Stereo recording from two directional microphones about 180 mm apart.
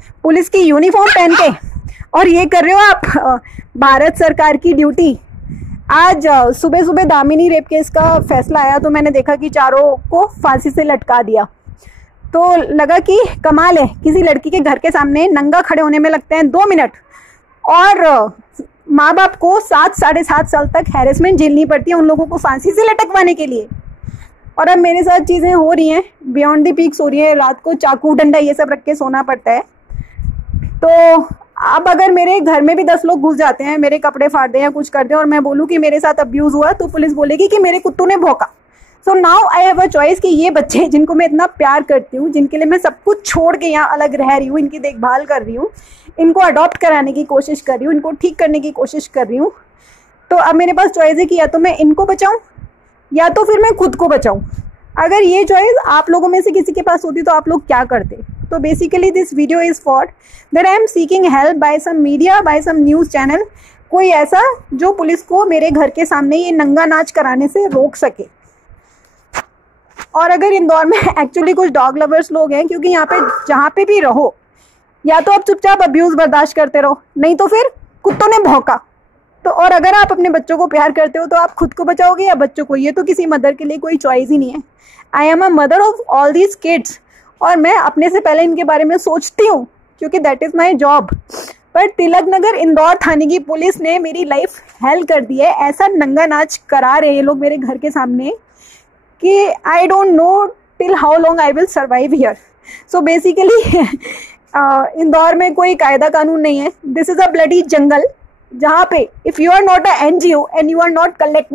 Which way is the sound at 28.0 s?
10° left (ahead or behind).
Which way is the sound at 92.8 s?
5° right (ahead or behind).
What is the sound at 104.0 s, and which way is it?
A woman's voice, 10° right (ahead or behind).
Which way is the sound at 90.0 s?
Centre (ahead or behind).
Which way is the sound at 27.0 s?
50° left (ahead or behind).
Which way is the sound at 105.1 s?
15° left (ahead or behind).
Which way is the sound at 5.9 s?
5° left (ahead or behind).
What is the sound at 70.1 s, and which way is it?
Speech, centre (ahead or behind).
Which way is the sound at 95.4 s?
Centre (ahead or behind).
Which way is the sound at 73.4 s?
5° right (ahead or behind).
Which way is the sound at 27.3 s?
30° left (ahead or behind).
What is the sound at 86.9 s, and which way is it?
Speech, 10° left (ahead or behind).